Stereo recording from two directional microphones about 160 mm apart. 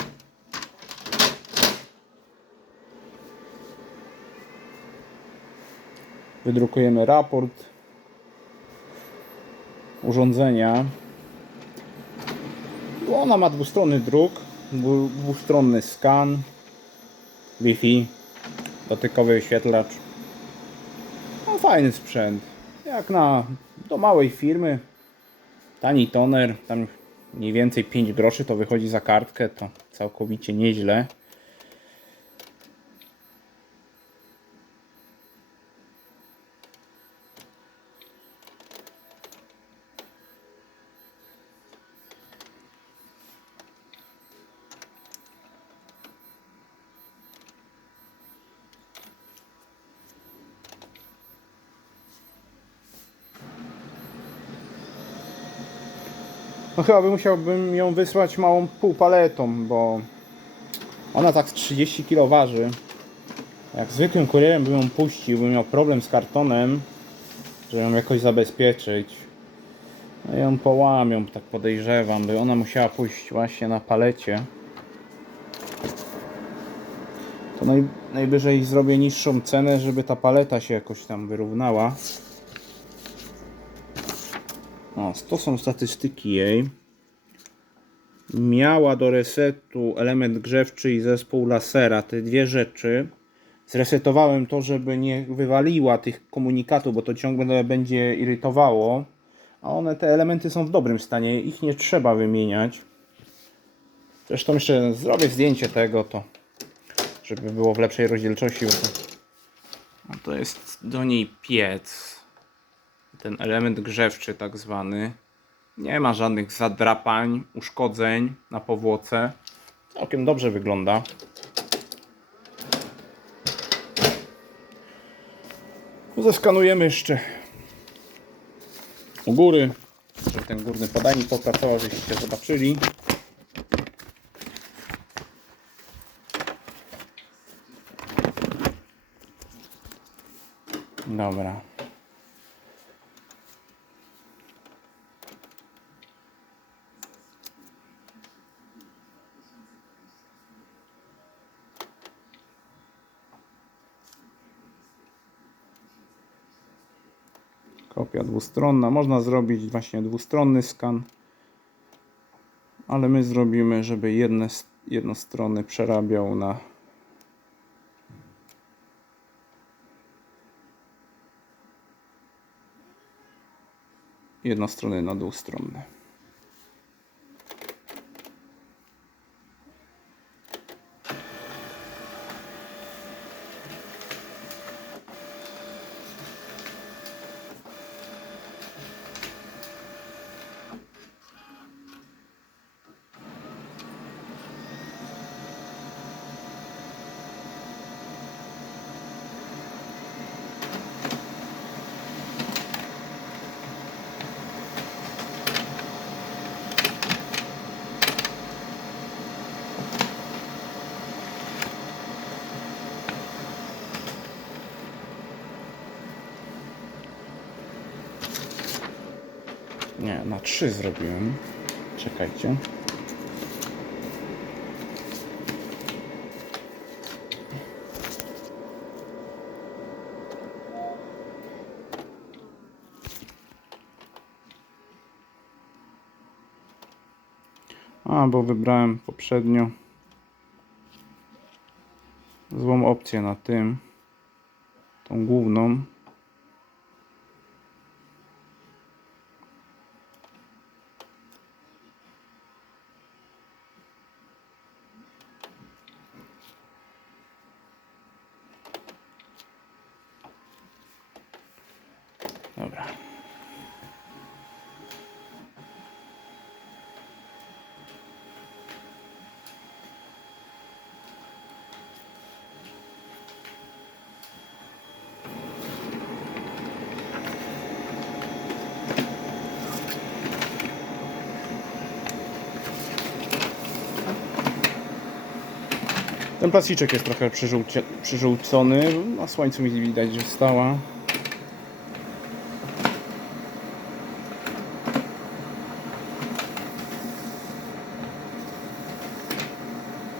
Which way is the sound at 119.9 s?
50° right (ahead or behind).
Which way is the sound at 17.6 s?
30° right (ahead or behind).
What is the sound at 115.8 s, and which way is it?
Speech, centre (ahead or behind).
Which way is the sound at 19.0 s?
60° right (ahead or behind).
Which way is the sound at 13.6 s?
25° right (ahead or behind).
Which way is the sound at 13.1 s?
40° right (ahead or behind).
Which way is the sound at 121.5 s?
Centre (ahead or behind).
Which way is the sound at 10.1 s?
50° right (ahead or behind).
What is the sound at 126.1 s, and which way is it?
Speech, 35° right (ahead or behind).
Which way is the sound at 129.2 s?
40° right (ahead or behind).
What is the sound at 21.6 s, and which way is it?
Speech, 55° right (ahead or behind).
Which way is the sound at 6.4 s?
30° right (ahead or behind).